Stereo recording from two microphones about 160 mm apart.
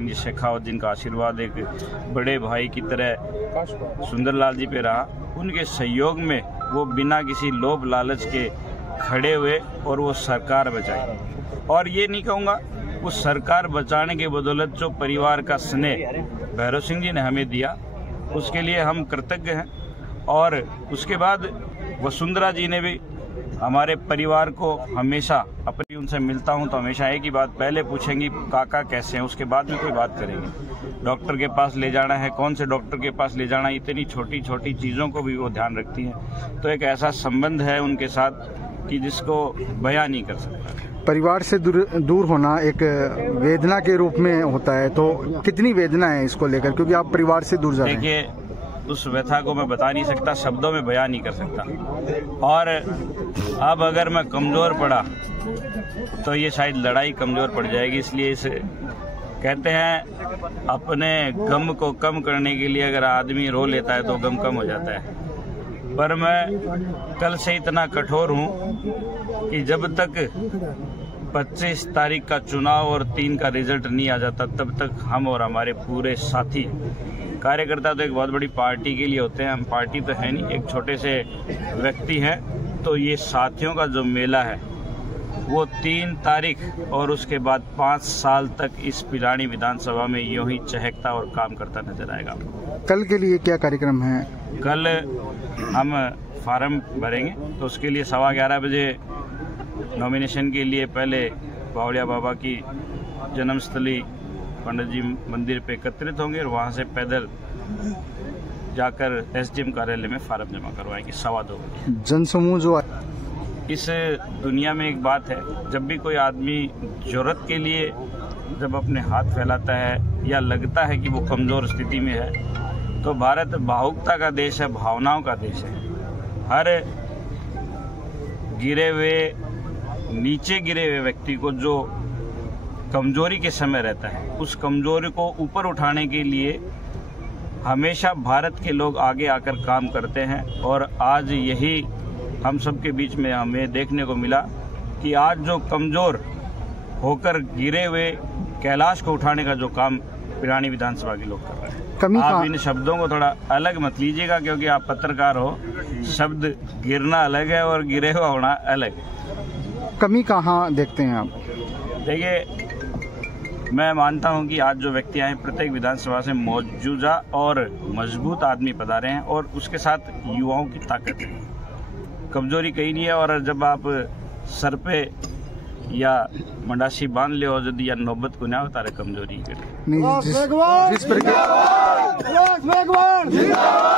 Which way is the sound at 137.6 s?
10° left (ahead or behind).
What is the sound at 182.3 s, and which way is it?
Speech, 15° right (ahead or behind).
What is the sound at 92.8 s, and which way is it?
A man's voice, 20° left (ahead or behind).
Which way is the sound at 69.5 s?
15° left (ahead or behind).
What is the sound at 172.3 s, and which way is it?
Speech, 10° left (ahead or behind).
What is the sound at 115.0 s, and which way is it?
Speech, 10° left (ahead or behind).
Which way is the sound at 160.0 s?
20° left (ahead or behind).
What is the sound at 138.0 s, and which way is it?
Speech, 15° left (ahead or behind).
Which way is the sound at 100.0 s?
10° left (ahead or behind).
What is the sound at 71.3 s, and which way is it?
A man's voice, 15° left (ahead or behind).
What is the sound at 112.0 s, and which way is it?
A man's voice, 25° left (ahead or behind).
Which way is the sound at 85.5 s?
5° left (ahead or behind).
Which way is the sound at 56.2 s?
10° left (ahead or behind).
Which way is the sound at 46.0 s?
15° left (ahead or behind).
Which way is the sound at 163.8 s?
10° left (ahead or behind).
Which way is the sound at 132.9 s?
15° left (ahead or behind).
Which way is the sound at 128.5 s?
5° left (ahead or behind).